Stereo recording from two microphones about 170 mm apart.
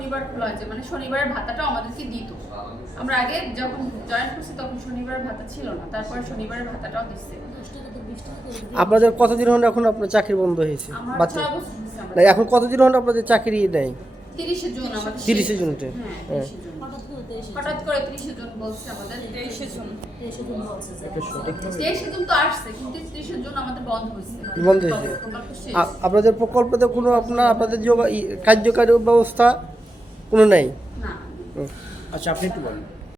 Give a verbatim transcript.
শনিবার খোলা আছে, মানে শনিবারের ভাতাটাও আমাদেরকে দিত। আমরা আগে যখন জয়েন করছি তখন শনিবারের ভাতা ছিল না, তারপরে শনিবারের ভাতাটাও দিচ্ছে। আপনাদের কতদিন হলো এখন আপনার চাকরি বন্ধ হয়েছে? বাচ্চা না, এখন কতদিন হলো আপনাদের চাকরি নেই? তিরিশে জুন আমাদের। তিরিশে জুনতে হ্যাঁ, হঠাৎ করে তিরিশে জুন বলছে আমাদের। তেইশে জুন তেইশে জুন বলছে, তেইশে জুন তো আসছে, কিন্তু তিরিশে জুন আমাদের বন্ধ হয়েছে। বন্ধ হয়েছে। আপনাদের প্রকল্পতে কোনো আপনার আপনাদের কার্যকারী ব্যবস্থা কোনো নাই? না। আচ্ছা, আপনি একটু বলেন।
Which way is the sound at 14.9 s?
5° left (ahead or behind).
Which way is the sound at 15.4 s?
5° right (ahead or behind).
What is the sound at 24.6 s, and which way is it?
Speech, 5° right (ahead or behind).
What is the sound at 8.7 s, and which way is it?
A man's voice, 5° right (ahead or behind).